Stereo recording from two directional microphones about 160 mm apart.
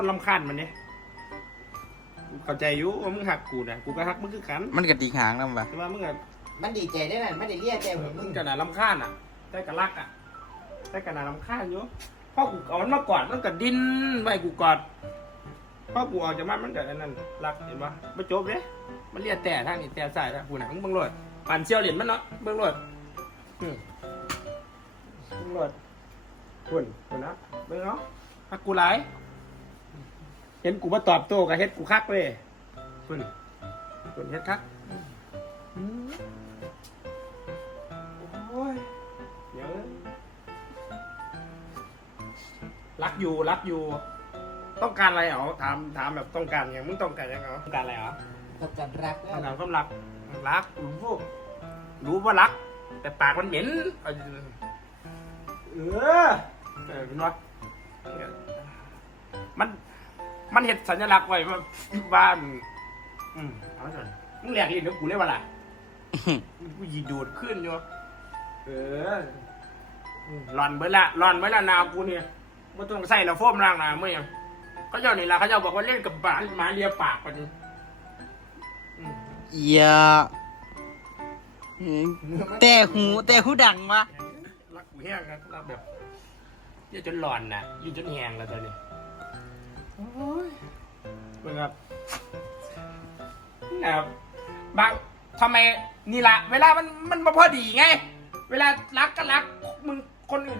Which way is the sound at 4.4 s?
20° left (ahead or behind).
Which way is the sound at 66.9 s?
20° left (ahead or behind).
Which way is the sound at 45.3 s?
5° left (ahead or behind).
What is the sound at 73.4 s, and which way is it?
A man's voice, 15° left (ahead or behind).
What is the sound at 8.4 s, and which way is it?
Speech, 20° left (ahead or behind).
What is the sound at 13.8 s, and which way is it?
Speech, 15° left (ahead or behind).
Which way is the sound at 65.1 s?
10° left (ahead or behind).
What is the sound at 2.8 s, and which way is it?
Speech, 20° left (ahead or behind).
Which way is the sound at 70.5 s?
10° left (ahead or behind).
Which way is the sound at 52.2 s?
15° left (ahead or behind).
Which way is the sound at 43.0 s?
25° left (ahead or behind).